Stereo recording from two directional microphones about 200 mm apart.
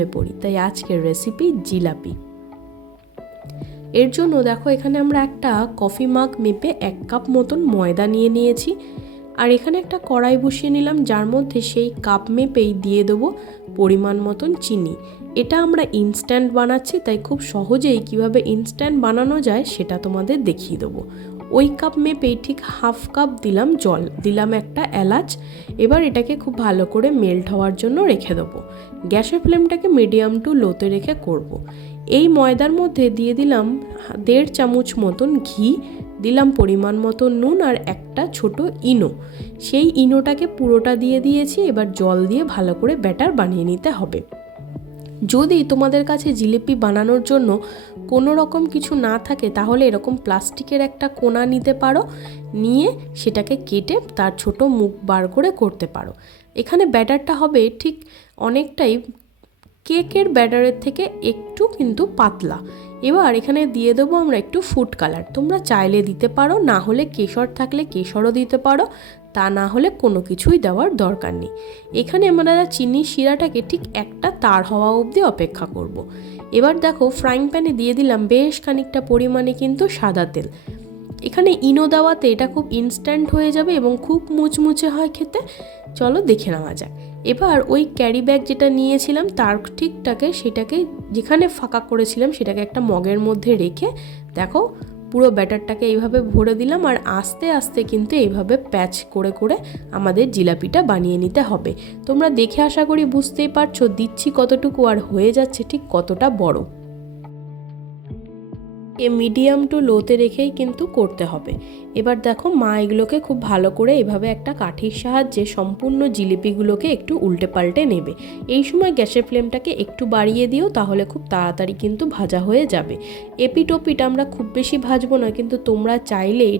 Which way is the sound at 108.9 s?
45° right (ahead or behind).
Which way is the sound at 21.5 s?
50° right (ahead or behind).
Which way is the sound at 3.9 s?
45° right (ahead or behind).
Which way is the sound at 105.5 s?
45° right (ahead or behind).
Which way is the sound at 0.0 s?
50° right (ahead or behind).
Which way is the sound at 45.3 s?
50° right (ahead or behind).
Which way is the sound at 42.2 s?
50° right (ahead or behind).